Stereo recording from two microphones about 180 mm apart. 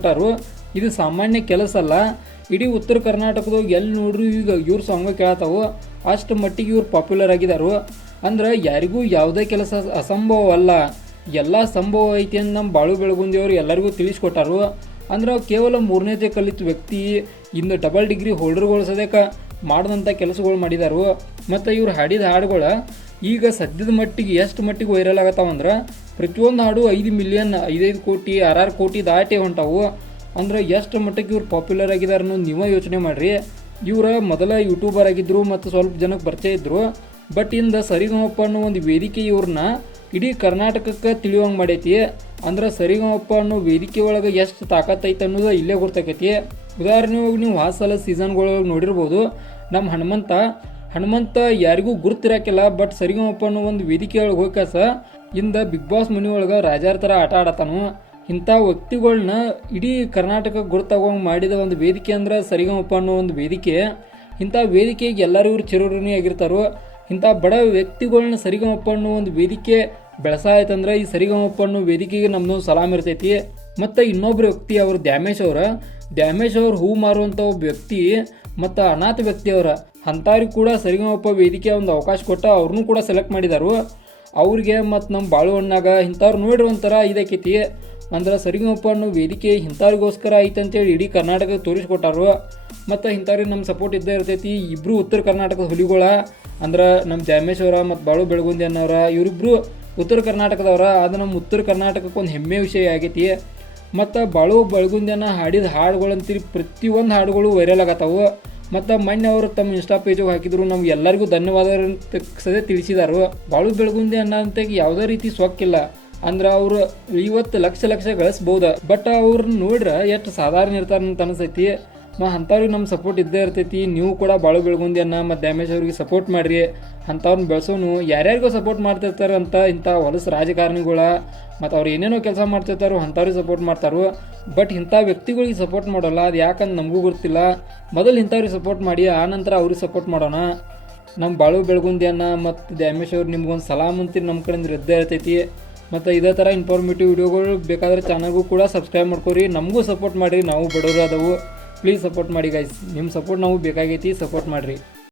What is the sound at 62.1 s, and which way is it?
A woman's voice, 55° left (ahead or behind).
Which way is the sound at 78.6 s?
40° left (ahead or behind).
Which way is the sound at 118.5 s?
40° left (ahead or behind).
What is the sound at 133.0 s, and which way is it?
Speech, 45° left (ahead or behind).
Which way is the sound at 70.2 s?
50° left (ahead or behind).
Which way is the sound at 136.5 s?
40° left (ahead or behind).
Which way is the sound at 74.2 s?
40° left (ahead or behind).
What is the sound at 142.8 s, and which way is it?
Speech, 50° left (ahead or behind).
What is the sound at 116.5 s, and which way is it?
Speech, 35° left (ahead or behind).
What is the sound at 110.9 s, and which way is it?
Speech, 45° left (ahead or behind).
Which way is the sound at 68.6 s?
50° left (ahead or behind).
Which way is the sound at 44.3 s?
50° left (ahead or behind).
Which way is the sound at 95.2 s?
50° left (ahead or behind).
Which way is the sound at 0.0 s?
40° left (ahead or behind).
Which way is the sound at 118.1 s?
60° left (ahead or behind).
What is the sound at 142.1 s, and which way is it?
Speech, 30° left (ahead or behind).